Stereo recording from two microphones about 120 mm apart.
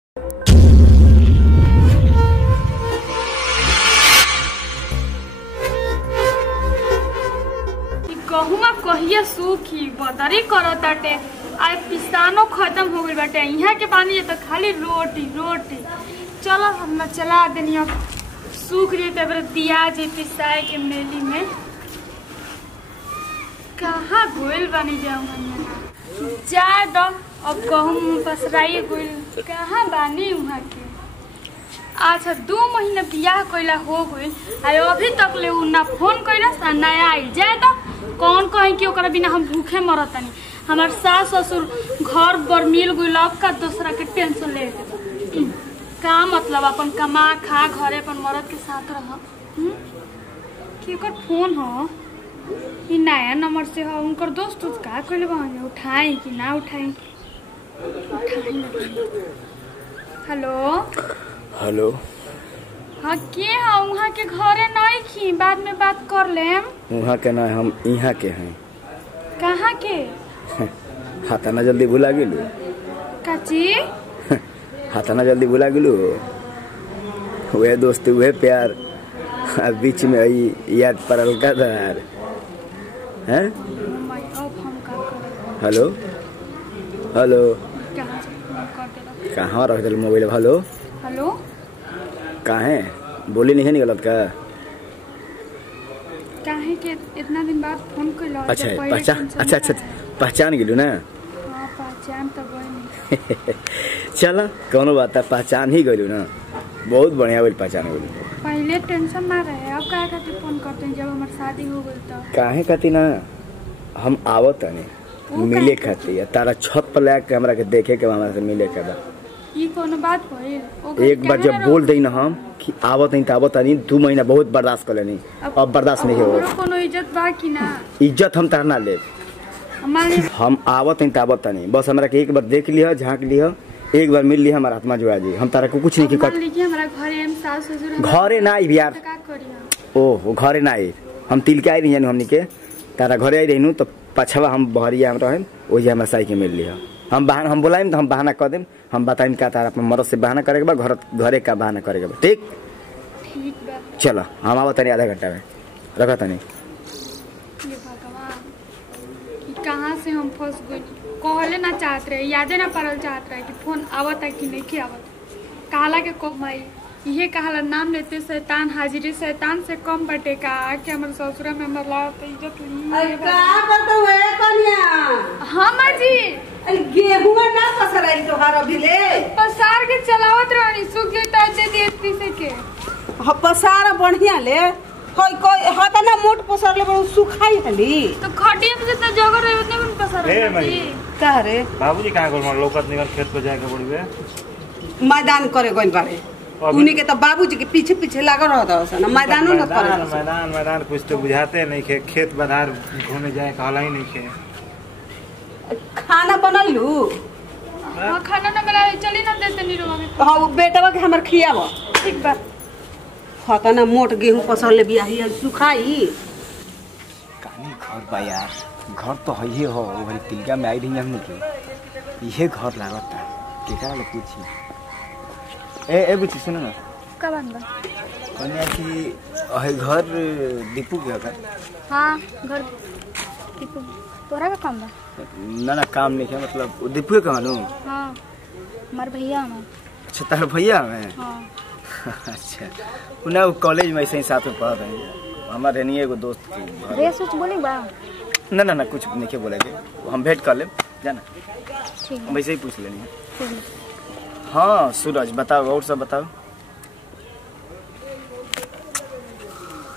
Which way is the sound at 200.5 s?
20° left (ahead or behind).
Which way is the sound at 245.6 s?
10° left (ahead or behind).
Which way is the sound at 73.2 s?
Centre (ahead or behind).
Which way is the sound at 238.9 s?
5° right (ahead or behind).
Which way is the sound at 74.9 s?
35° left (ahead or behind).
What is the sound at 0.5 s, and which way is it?
Music, centre (ahead or behind).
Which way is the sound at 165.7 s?
Centre (ahead or behind).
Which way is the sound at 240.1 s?
10° left (ahead or behind).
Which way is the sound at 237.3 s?
25° left (ahead or behind).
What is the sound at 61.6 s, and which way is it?
Speech, 35° left (ahead or behind).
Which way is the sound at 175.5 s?
5° left (ahead or behind).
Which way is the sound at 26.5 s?
5° left (ahead or behind).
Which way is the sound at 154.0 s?
35° left (ahead or behind).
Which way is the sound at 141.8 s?
30° left (ahead or behind).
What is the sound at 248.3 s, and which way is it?
Speech, 10° left (ahead or behind).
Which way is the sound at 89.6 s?
35° left (ahead or behind).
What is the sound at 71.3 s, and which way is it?
Speech, 30° left (ahead or behind).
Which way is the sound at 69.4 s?
Centre (ahead or behind).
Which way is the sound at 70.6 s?
35° left (ahead or behind).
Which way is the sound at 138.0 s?
30° left (ahead or behind).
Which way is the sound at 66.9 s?
35° left (ahead or behind).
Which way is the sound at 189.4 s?
5° right (ahead or behind).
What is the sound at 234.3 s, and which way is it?
Speech, 5° right (ahead or behind).